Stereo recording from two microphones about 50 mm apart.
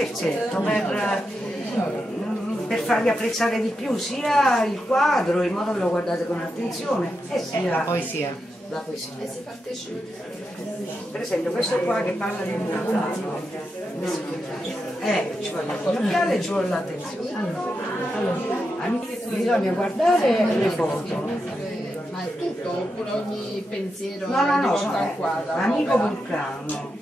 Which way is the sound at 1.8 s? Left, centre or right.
Left.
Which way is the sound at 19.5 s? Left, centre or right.
Centre.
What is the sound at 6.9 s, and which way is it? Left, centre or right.
A woman's voice, left.